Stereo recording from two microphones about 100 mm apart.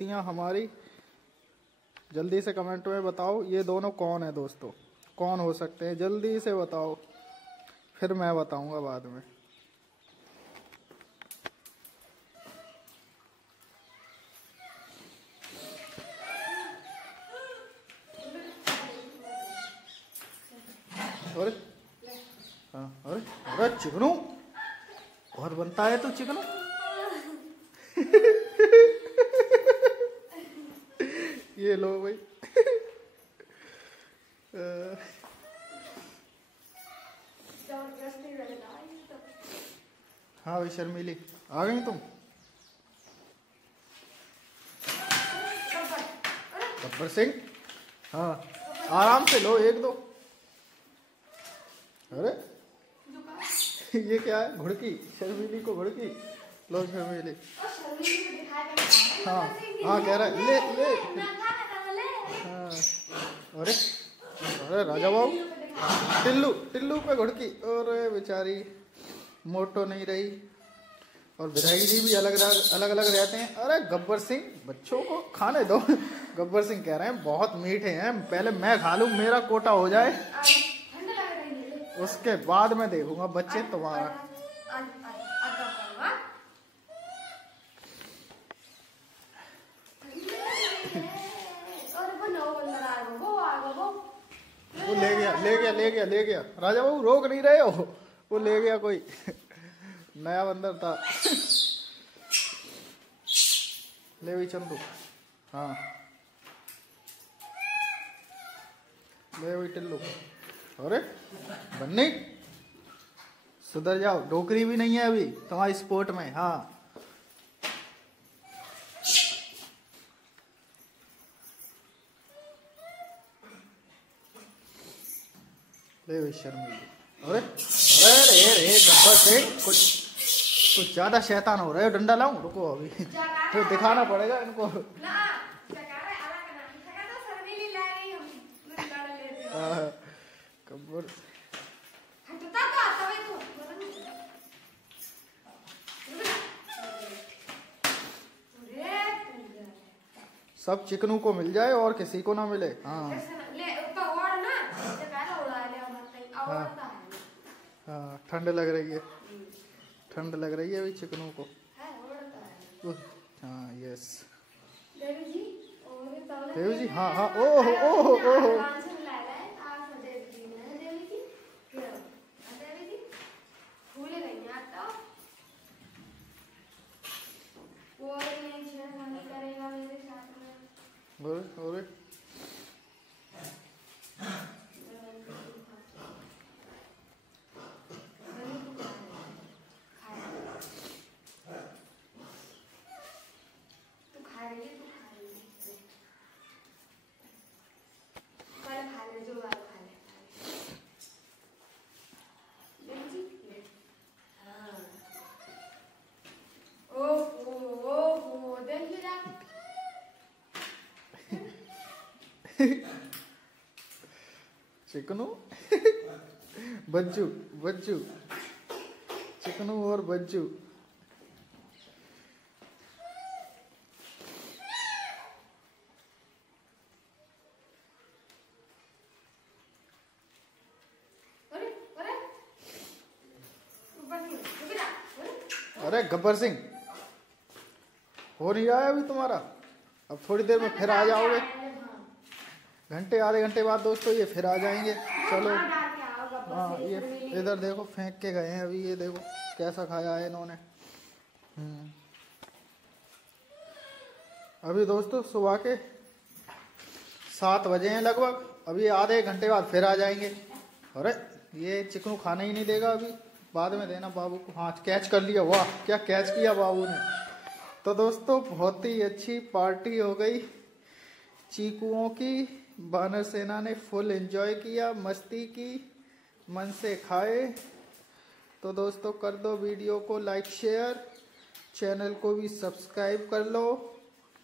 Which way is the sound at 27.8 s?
5° right (ahead or behind).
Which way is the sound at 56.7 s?
Centre (ahead or behind).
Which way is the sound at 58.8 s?
5° right (ahead or behind).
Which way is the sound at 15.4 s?
5° right (ahead or behind).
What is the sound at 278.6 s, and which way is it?
A man's voice, 10° right (ahead or behind).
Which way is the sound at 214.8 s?
5° right (ahead or behind).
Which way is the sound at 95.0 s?
Centre (ahead or behind).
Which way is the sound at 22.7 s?
Centre (ahead or behind).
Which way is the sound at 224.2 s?
10° right (ahead or behind).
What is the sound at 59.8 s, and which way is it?
Speech, centre (ahead or behind).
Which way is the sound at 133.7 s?
10° right (ahead or behind).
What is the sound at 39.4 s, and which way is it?
Cat, 10° right (ahead or behind).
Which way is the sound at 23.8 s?
5° right (ahead or behind).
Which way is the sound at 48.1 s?
Centre (ahead or behind).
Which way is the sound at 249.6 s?
10° right (ahead or behind).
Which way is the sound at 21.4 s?
5° right (ahead or behind).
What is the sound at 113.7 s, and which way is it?
Speech, 15° right (ahead or behind).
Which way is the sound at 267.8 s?
10° right (ahead or behind).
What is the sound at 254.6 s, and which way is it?
A man's voice, 10° right (ahead or behind).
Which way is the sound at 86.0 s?
5° right (ahead or behind).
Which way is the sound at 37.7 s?
10° right (ahead or behind).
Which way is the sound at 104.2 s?
5° right (ahead or behind).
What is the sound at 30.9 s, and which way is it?
Whimper, 10° right (ahead or behind).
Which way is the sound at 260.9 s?
5° right (ahead or behind).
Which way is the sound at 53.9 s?
5° right (ahead or behind).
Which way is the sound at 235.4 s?
5° right (ahead or behind).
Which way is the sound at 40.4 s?
5° right (ahead or behind).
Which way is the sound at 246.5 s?
15° left (ahead or behind).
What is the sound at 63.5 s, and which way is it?
Speech, 5° left (ahead or behind).